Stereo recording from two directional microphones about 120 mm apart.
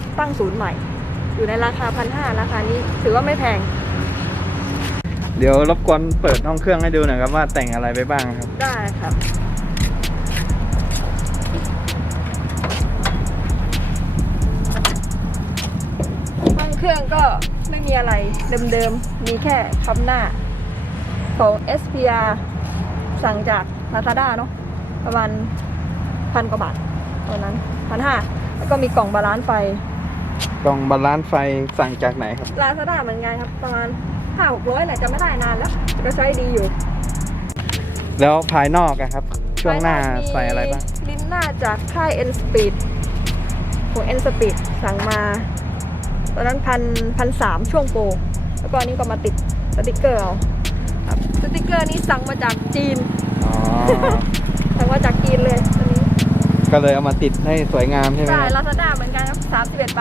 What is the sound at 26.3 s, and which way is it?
Speech, 15° right (ahead or behind).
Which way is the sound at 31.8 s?
10° right (ahead or behind).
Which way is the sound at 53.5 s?
20° right (ahead or behind).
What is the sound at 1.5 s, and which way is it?
Speech, 5° right (ahead or behind).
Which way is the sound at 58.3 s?
20° right (ahead or behind).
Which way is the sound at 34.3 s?
20° right (ahead or behind).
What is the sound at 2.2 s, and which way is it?
Speech, 15° left (ahead or behind).